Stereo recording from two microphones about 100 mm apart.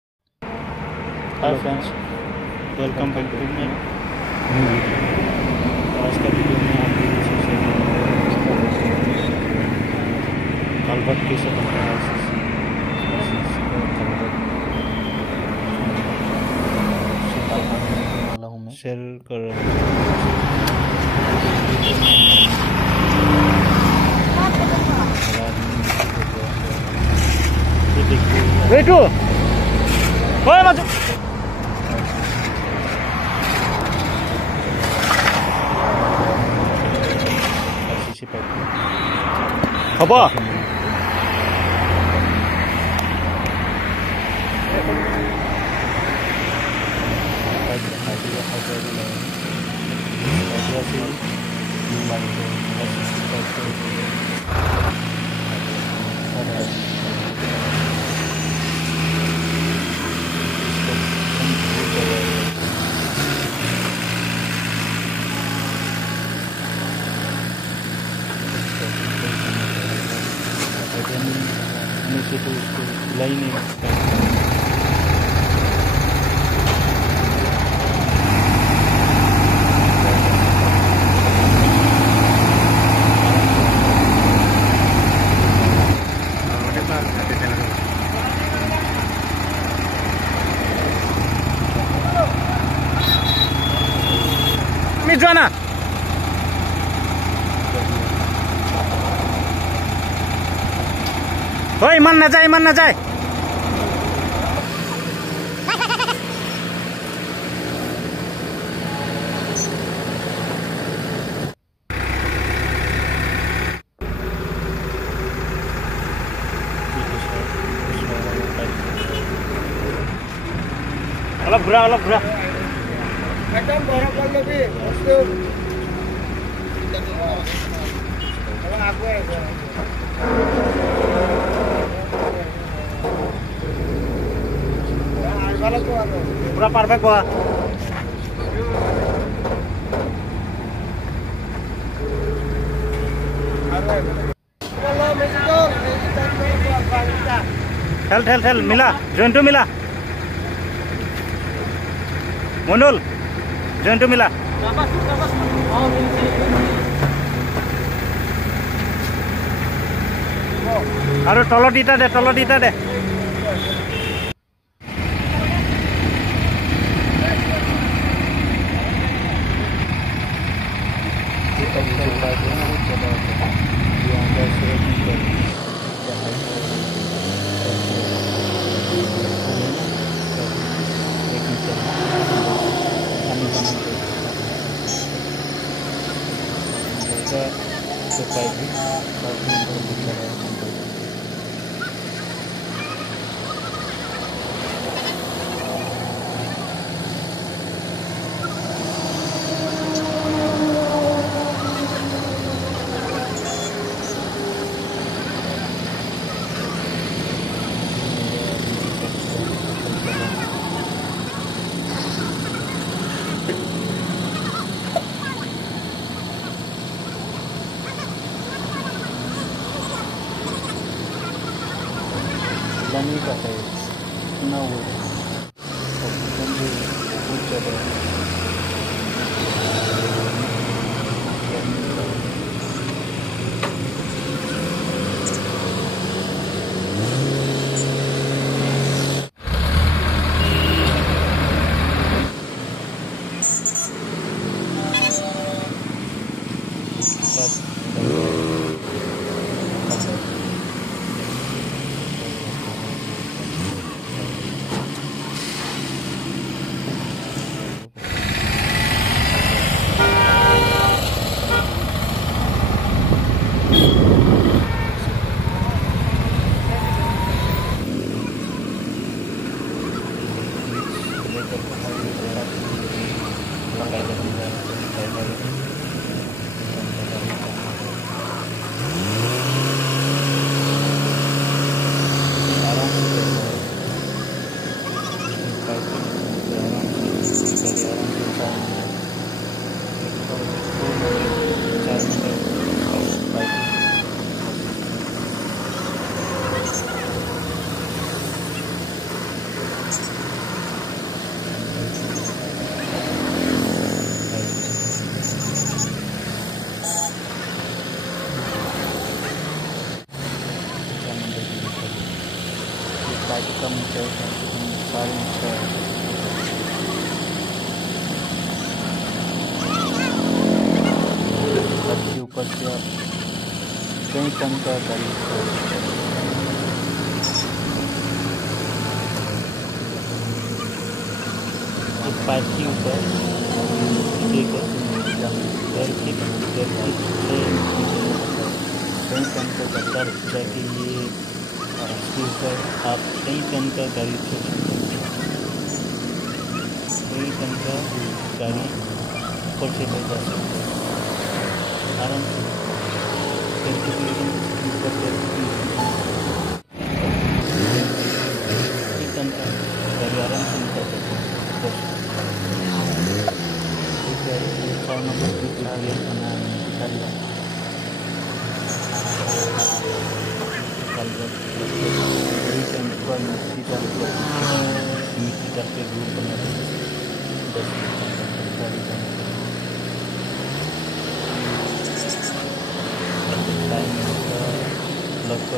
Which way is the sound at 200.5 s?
35° left (ahead or behind).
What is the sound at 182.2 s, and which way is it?
Vehicle, 40° left (ahead or behind).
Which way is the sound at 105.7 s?
5° right (ahead or behind).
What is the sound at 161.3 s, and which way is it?
Speech, 25° left (ahead or behind).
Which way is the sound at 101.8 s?
25° right (ahead or behind).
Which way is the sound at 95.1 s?
20° right (ahead or behind).